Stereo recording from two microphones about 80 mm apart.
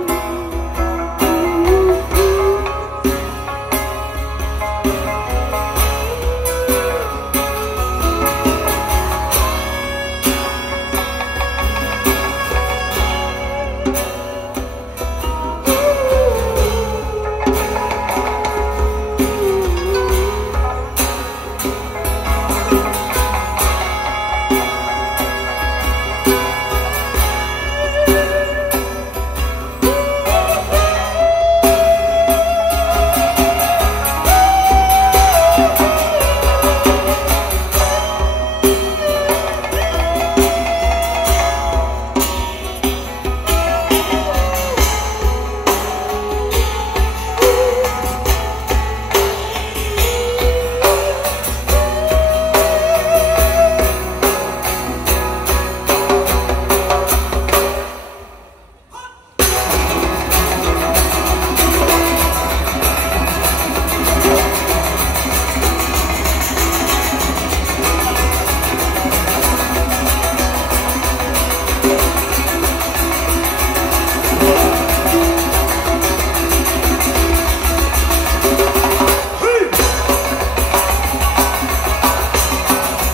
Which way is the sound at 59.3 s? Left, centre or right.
Centre.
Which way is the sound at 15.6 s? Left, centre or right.
Centre.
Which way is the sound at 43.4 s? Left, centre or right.
Centre.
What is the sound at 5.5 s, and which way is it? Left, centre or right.
Music, centre.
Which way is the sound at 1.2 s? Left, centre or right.
Centre.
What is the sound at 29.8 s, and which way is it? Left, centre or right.
Music, centre.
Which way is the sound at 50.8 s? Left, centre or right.
Centre.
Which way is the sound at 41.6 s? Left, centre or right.
Centre.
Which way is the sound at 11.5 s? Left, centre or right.
Centre.